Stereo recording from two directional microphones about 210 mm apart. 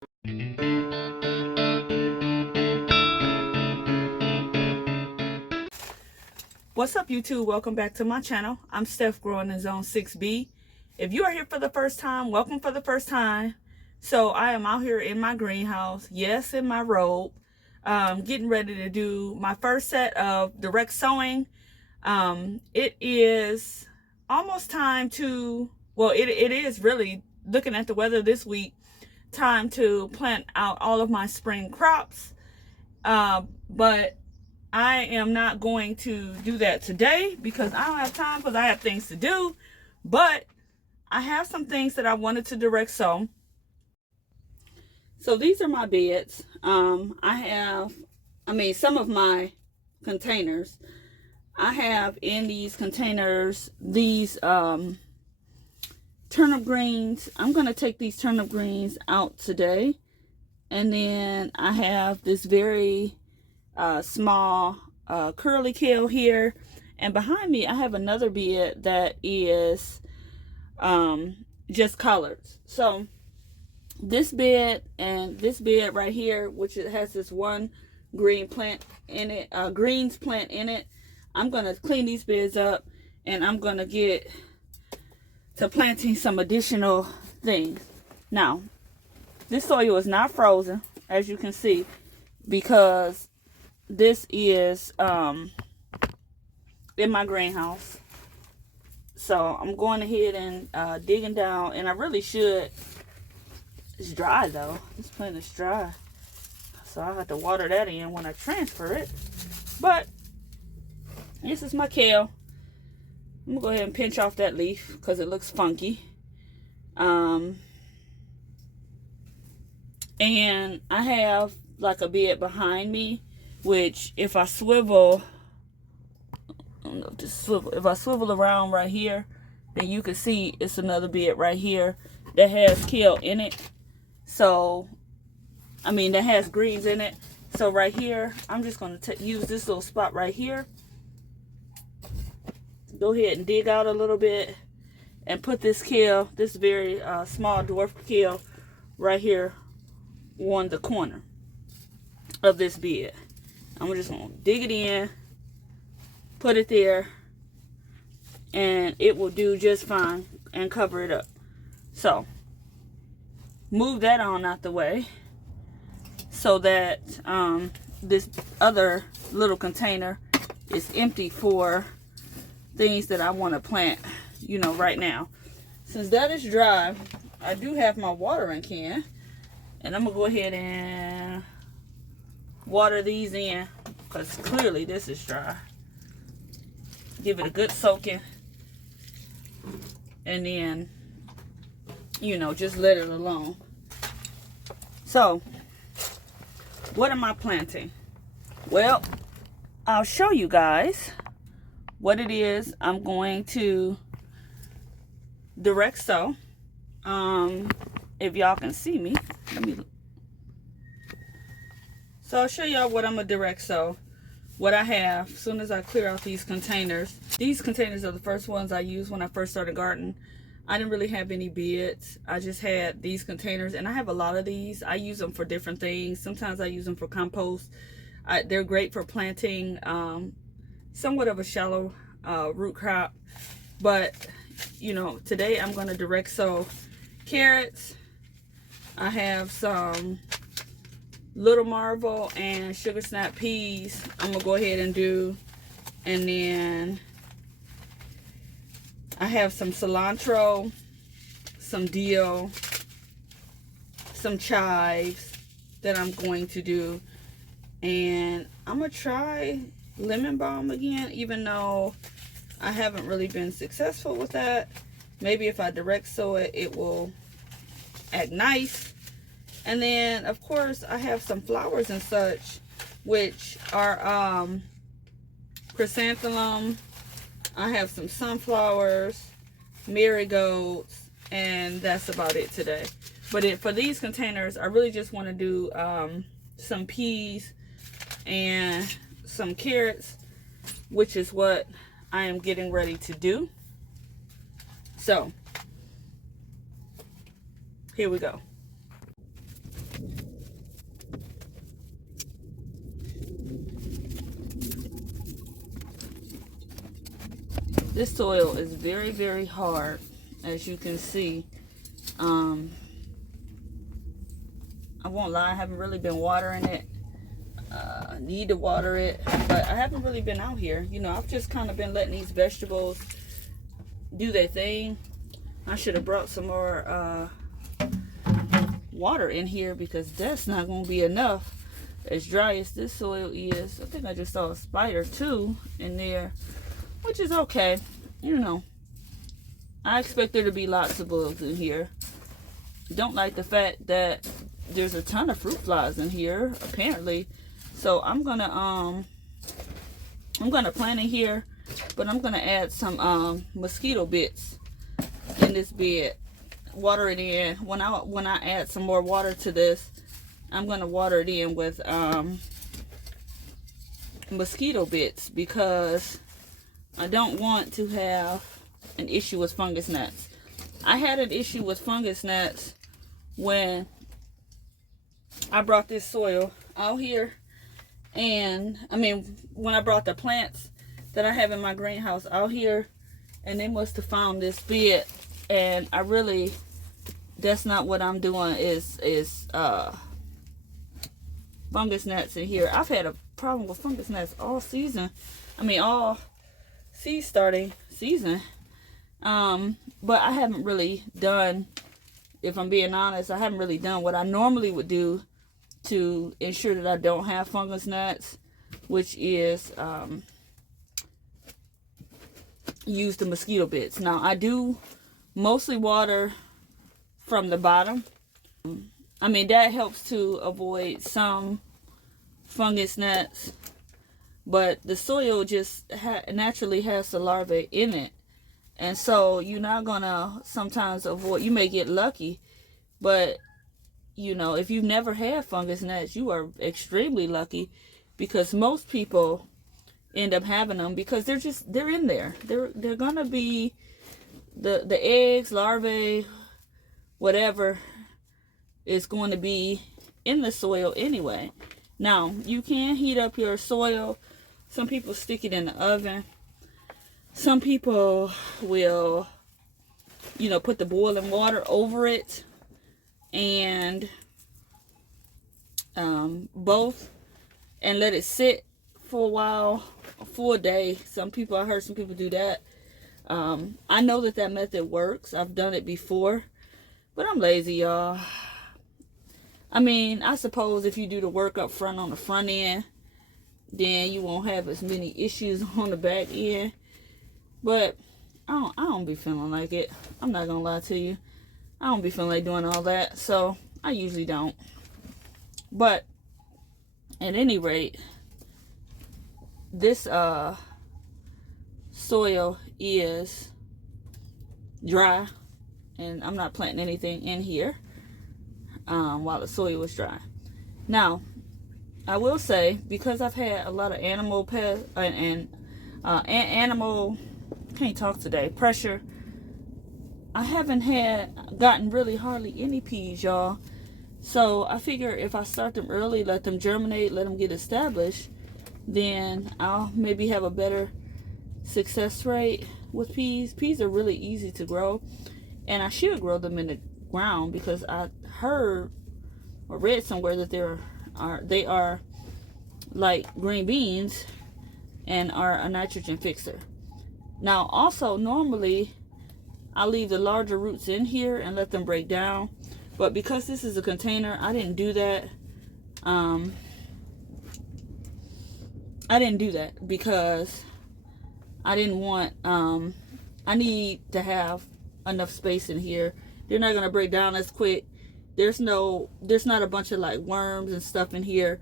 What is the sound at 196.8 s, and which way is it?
Speech, 10° left (ahead or behind).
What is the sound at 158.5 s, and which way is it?
Speech, 10° left (ahead or behind).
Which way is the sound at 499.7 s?
15° right (ahead or behind).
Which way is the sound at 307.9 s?
20° right (ahead or behind).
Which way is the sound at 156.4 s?
Centre (ahead or behind).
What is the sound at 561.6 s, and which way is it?
Speech, 20° right (ahead or behind).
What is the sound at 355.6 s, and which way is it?
Speech, 25° right (ahead or behind).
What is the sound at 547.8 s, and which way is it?
Speech, 20° right (ahead or behind).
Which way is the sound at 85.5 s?
35° right (ahead or behind).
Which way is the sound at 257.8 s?
Centre (ahead or behind).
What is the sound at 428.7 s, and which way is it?
Speech, 20° right (ahead or behind).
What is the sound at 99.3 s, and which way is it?
Speech, 15° right (ahead or behind).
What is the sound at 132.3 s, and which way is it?
Speech, 35° left (ahead or behind).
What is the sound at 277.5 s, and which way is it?
Speech, centre (ahead or behind).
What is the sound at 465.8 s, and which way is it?
Speech, 30° right (ahead or behind).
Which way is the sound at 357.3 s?
20° right (ahead or behind).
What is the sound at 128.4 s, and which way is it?
Speech, 30° left (ahead or behind).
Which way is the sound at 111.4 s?
15° right (ahead or behind).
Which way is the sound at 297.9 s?
Centre (ahead or behind).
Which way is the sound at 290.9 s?
10° left (ahead or behind).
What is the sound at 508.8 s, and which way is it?
A woman's voice, 20° right (ahead or behind).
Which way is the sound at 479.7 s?
20° right (ahead or behind).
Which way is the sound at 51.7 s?
35° right (ahead or behind).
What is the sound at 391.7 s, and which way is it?
Speech, 20° right (ahead or behind).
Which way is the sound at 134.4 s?
15° left (ahead or behind).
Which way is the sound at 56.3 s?
15° right (ahead or behind).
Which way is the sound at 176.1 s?
20° left (ahead or behind).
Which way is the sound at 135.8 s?
25° left (ahead or behind).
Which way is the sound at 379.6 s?
25° right (ahead or behind).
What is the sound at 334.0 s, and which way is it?
Speech, 15° right (ahead or behind).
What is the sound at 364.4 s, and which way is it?
Speech, 25° right (ahead or behind).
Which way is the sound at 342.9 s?
25° right (ahead or behind).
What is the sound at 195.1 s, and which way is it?
Speech, 15° left (ahead or behind).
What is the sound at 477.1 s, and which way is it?
Speech, 25° right (ahead or behind).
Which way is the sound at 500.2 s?
15° right (ahead or behind).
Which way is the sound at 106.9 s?
15° right (ahead or behind).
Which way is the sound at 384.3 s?
25° right (ahead or behind).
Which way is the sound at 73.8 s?
25° right (ahead or behind).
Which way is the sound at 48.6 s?
35° right (ahead or behind).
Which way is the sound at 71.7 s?
30° right (ahead or behind).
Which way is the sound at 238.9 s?
Centre (ahead or behind).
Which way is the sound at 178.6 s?
20° left (ahead or behind).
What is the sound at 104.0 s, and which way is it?
Speech, 20° right (ahead or behind).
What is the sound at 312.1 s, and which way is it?
Speech, 20° right (ahead or behind).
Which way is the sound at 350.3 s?
15° right (ahead or behind).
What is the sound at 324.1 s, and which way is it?
Speech, 45° right (ahead or behind).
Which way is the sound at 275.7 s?
Centre (ahead or behind).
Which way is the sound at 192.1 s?
5° left (ahead or behind).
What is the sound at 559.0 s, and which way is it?
Speech, 25° right (ahead or behind).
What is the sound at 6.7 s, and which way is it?
Speech, centre (ahead or behind).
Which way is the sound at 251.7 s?
Centre (ahead or behind).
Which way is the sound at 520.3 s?
20° right (ahead or behind).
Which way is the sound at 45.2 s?
25° right (ahead or behind).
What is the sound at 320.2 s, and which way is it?
Speech, 35° right (ahead or behind).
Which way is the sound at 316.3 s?
10° right (ahead or behind).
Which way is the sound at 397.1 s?
30° right (ahead or behind).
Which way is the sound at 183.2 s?
Centre (ahead or behind).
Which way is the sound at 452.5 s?
25° right (ahead or behind).